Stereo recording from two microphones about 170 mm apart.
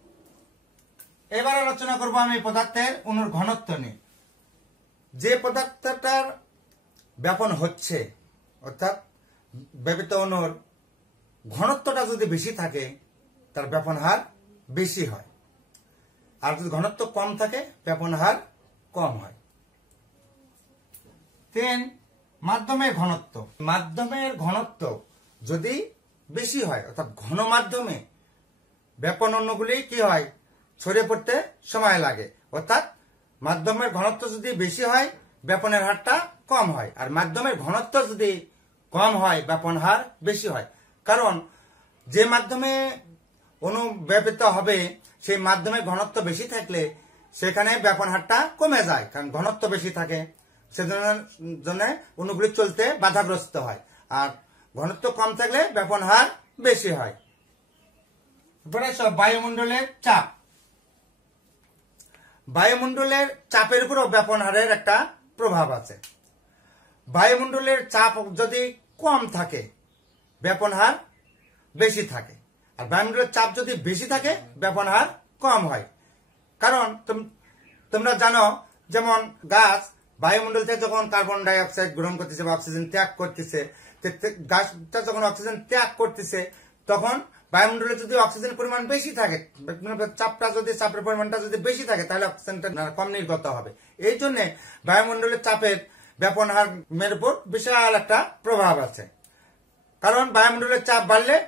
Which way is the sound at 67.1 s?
15° left (ahead or behind).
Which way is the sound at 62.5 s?
15° left (ahead or behind).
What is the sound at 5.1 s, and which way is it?
Speech, 15° left (ahead or behind).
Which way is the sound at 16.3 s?
15° left (ahead or behind).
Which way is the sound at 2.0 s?
10° left (ahead or behind).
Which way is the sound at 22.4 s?
10° left (ahead or behind).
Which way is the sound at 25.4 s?
20° left (ahead or behind).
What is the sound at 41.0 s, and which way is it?
A woman's voice, 10° left (ahead or behind).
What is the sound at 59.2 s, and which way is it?
Speech, 10° left (ahead or behind).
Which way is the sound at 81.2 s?
15° left (ahead or behind).